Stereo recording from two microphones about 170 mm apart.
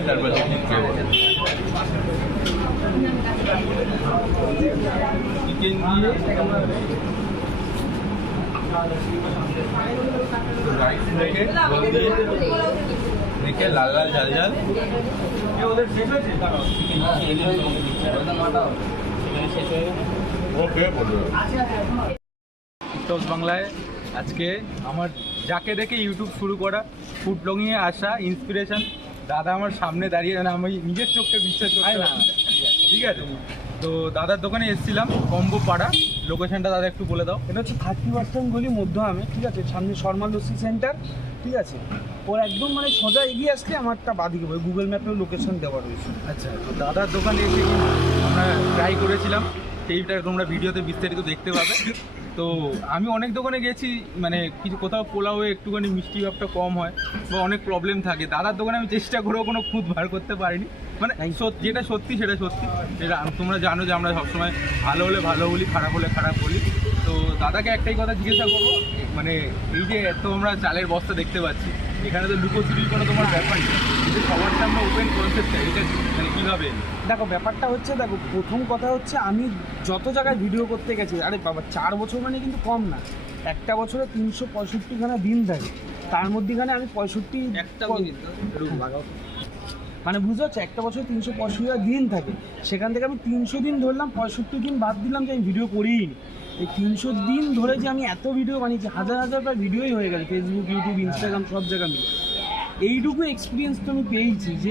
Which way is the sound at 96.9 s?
10° left (ahead or behind).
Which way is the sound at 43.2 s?
15° left (ahead or behind).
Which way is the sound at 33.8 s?
10° right (ahead or behind).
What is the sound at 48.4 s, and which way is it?
Speech, 5° right (ahead or behind).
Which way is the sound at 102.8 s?
15° left (ahead or behind).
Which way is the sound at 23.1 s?
5° right (ahead or behind).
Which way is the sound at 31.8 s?
20° left (ahead or behind).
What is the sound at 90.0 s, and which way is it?
A man's voice, 15° left (ahead or behind).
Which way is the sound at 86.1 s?
20° left (ahead or behind).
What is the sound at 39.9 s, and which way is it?
Speech, 5° left (ahead or behind).